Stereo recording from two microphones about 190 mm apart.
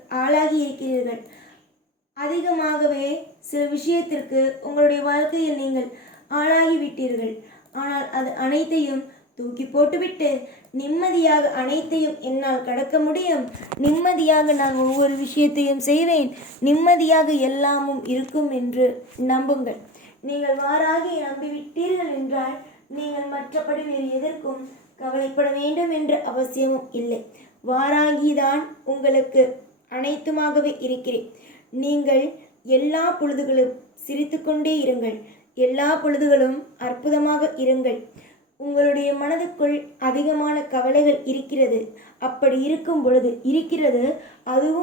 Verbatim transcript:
ஆளாகி இருக்கிறீர்கள். அதிகமாகவே சில விஷயத்திற்கு உங்களுடைய வாழ்க்கையில் நீங்கள் ஆளாகிவிட்டீர்கள். ஆனால் அது அனைத்தையும் தூக்கி போட்டுவிட்டு நிம்மதியாக அனைத்தையும் என்னால் கடக்க முடியும், நிம்மதியாக நான் ஒவ்வொரு விஷயத்தையும் செய்வேன், நிம்மதியாக எல்லாமும் இருக்கும் என்று நம்புங்கள். நீங்கள் வாராகி நம்பிவிட்டீர்கள் என்றால் நீங்கள் மற்றபடி வேறு எதற்கும் கவலைப்பட வேண்டும் என்ற அவசியமும் இல்லை. வாராகிதான் உங்களுக்கு அனைத்துமாகவே இருக்கிறேன். நீங்கள் எல்லா பொழுதுகளும் சிரித்து கொண்டே இருங்கள், எல்லா பொழுதுகளும் அற்புதமாக இருங்கள். உங்களுடைய மனதுக்குள் அதிகமான கவலைகள் இருக்கிறது. அப்படி இருக்கும் பொழுது இருக்கிறது அதுவும்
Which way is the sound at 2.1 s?
55° left (ahead or behind).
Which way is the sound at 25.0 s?
45° left (ahead or behind).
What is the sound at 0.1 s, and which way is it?
A woman's voice, 55° left (ahead or behind).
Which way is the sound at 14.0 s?
40° left (ahead or behind).